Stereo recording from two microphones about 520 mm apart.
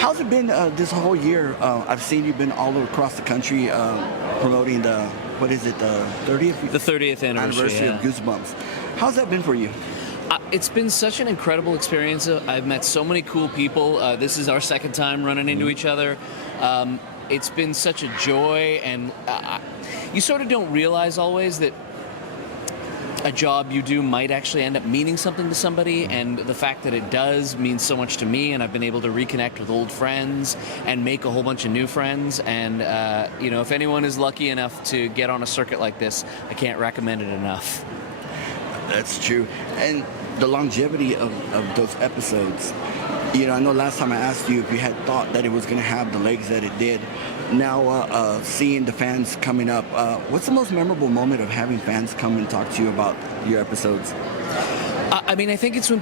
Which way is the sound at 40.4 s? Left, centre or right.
Right.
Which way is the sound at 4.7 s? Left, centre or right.
Right.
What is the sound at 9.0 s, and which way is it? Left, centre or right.
Speech, right.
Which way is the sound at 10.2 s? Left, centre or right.
Left.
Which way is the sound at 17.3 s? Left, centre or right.
Left.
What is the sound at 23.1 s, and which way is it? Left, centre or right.
Speech, left.